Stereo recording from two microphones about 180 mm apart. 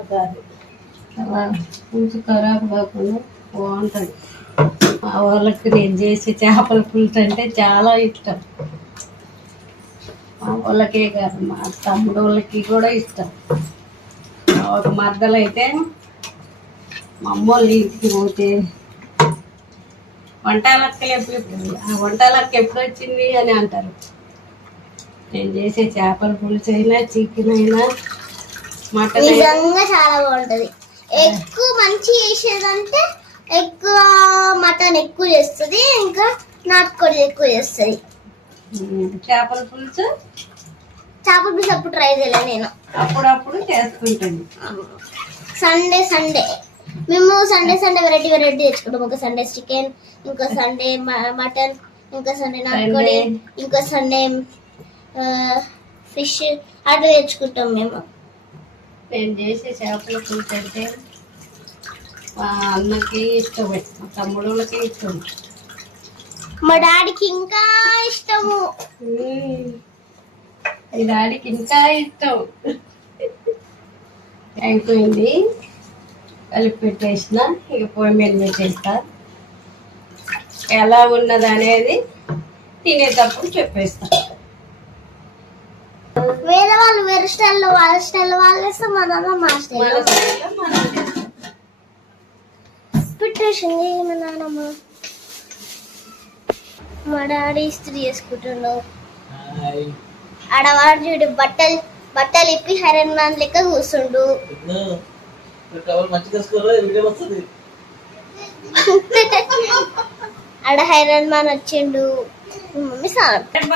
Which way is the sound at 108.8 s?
Centre (ahead or behind).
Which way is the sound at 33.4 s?
15° left (ahead or behind).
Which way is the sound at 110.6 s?
Centre (ahead or behind).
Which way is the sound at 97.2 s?
Centre (ahead or behind).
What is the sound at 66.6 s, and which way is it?
A woman's voice, 40° left (ahead or behind).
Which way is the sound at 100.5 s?
5° left (ahead or behind).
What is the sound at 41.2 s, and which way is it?
Child singing, 15° left (ahead or behind).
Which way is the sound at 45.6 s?
15° left (ahead or behind).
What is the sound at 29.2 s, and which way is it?
Child singing, 15° left (ahead or behind).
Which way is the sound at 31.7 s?
20° left (ahead or behind).